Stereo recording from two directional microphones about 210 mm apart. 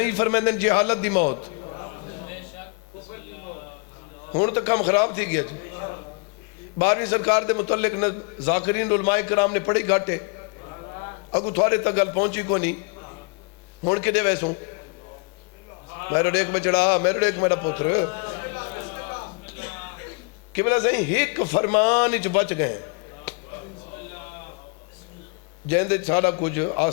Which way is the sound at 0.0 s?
15° left (ahead or behind).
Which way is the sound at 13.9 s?
15° left (ahead or behind).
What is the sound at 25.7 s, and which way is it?
A man's voice, 15° left (ahead or behind).